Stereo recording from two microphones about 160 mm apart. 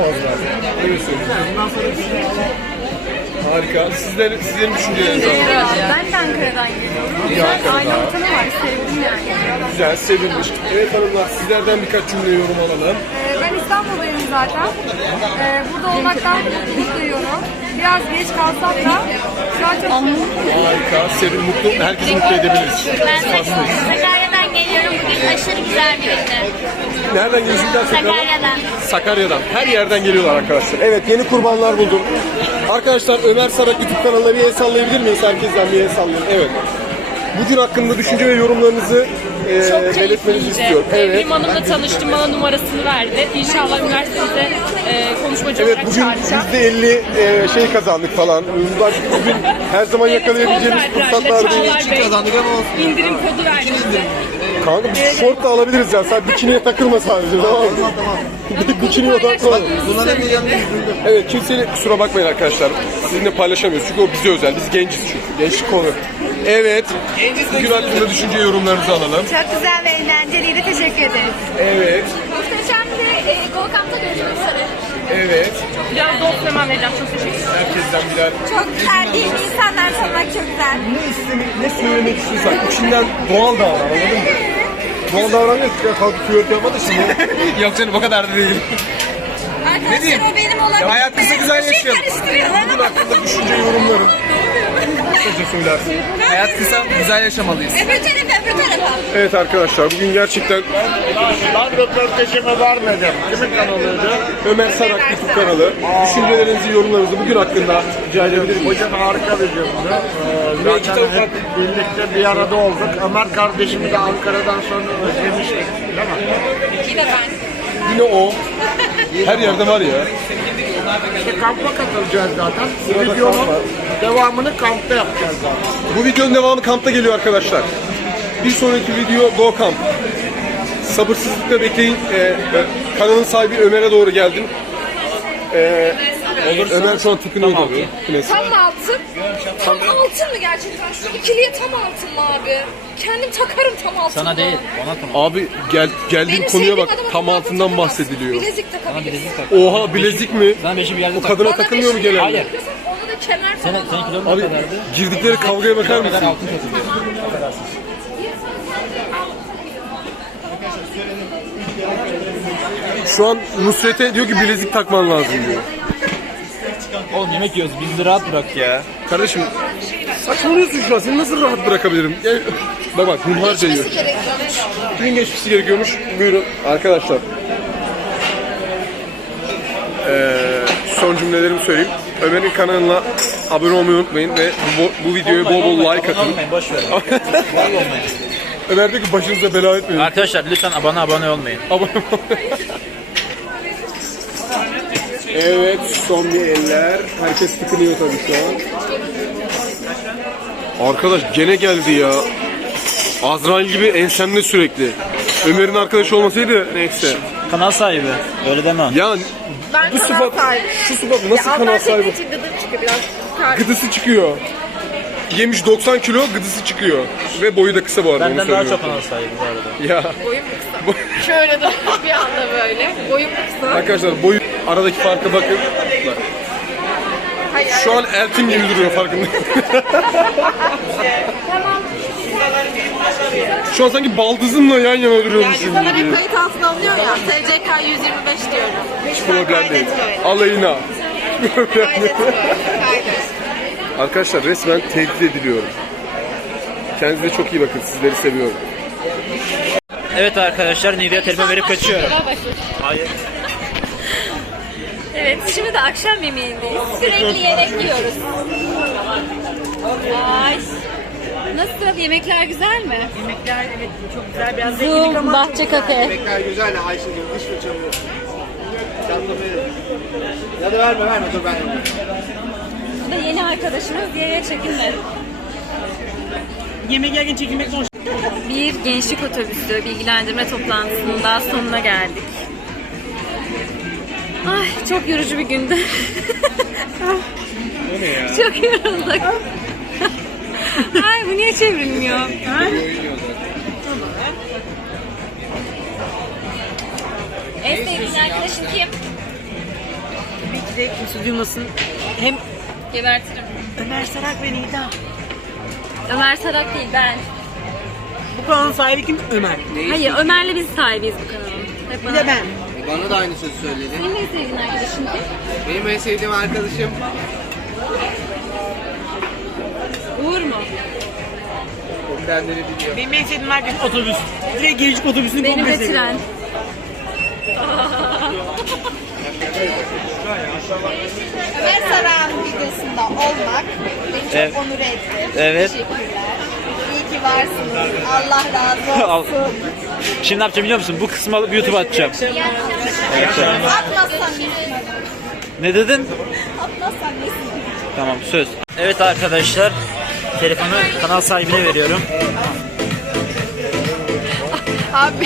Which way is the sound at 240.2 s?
10° left (ahead or behind).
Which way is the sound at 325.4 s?
15° left (ahead or behind).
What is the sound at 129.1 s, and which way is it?
A man's voice, 5° left (ahead or behind).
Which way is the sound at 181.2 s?
10° left (ahead or behind).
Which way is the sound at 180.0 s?
Centre (ahead or behind).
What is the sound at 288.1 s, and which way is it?
Speech, 10° left (ahead or behind).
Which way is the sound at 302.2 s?
35° left (ahead or behind).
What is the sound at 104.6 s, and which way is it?
Speech, 60° left (ahead or behind).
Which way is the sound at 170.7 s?
10° right (ahead or behind).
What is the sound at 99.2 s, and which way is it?
Speech, 10° left (ahead or behind).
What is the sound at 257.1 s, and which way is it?
Speech, 35° right (ahead or behind).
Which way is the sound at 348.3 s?
Centre (ahead or behind).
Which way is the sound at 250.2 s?
5° left (ahead or behind).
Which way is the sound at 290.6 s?
10° left (ahead or behind).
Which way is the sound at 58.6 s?
30° right (ahead or behind).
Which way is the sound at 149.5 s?
10° left (ahead or behind).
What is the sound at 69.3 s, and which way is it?
A woman's voice, 15° left (ahead or behind).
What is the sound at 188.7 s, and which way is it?
A man's voice, 20° right (ahead or behind).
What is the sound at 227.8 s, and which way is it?
A man's voice, centre (ahead or behind).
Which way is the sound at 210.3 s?
15° left (ahead or behind).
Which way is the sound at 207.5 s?
10° right (ahead or behind).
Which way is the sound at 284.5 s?
10° left (ahead or behind).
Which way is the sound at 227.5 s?
20° left (ahead or behind).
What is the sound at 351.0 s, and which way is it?
Speech, 15° left (ahead or behind).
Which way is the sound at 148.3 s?
70° left (ahead or behind).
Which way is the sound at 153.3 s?
90° left.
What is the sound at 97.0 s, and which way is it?
Speech, 10° left (ahead or behind).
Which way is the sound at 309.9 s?
10° left (ahead or behind).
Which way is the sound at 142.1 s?
65° left (ahead or behind).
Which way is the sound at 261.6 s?
65° right (ahead or behind).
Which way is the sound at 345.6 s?
5° right (ahead or behind).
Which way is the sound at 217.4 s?
5° left (ahead or behind).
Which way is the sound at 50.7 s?
55° right (ahead or behind).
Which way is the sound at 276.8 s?
50° left (ahead or behind).